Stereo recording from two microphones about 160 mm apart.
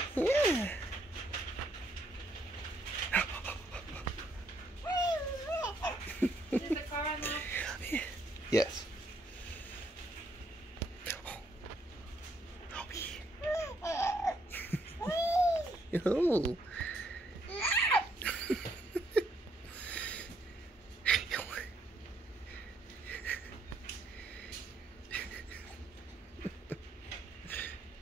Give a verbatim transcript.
Yeah. Is the car unlocked? Yes. Oh.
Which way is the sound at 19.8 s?
10° left (ahead or behind).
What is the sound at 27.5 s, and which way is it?
Train, 10° left (ahead or behind).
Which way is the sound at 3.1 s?
10° left (ahead or behind).